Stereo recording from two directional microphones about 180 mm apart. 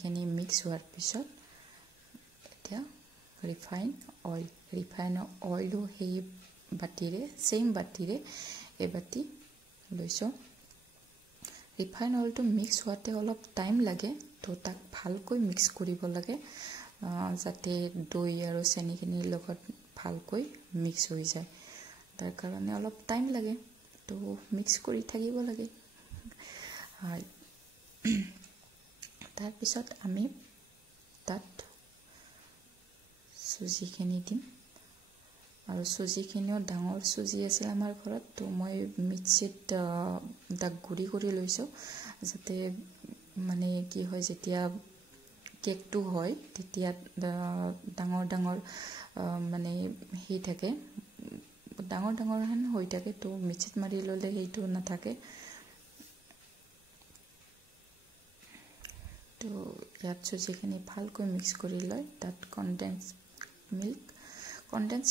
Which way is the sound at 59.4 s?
25° right (ahead or behind).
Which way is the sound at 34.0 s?
25° right (ahead or behind).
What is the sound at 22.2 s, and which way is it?
A woman's voice, 25° right (ahead or behind).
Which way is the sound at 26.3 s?
25° right (ahead or behind).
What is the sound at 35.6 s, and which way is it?
A woman's voice, 20° right (ahead or behind).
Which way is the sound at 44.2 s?
25° right (ahead or behind).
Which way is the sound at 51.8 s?
25° right (ahead or behind).